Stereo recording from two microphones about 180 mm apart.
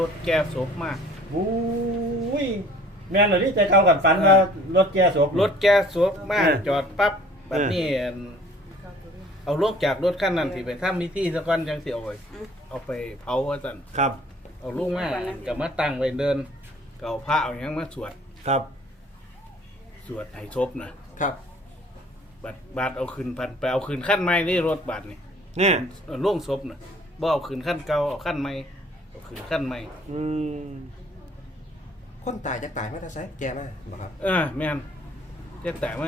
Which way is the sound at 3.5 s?
70° right (ahead or behind).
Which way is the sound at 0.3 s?
Centre (ahead or behind).